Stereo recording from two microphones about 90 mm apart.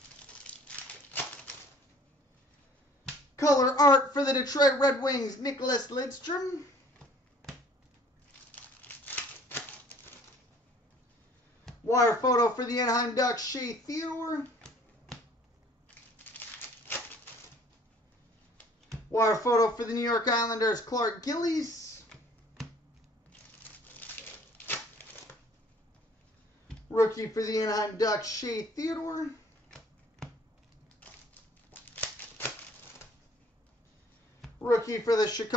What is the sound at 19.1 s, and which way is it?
Speech, 35° left (ahead or behind).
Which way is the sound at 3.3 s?
40° left (ahead or behind).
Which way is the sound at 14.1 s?
30° left (ahead or behind).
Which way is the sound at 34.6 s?
35° left (ahead or behind).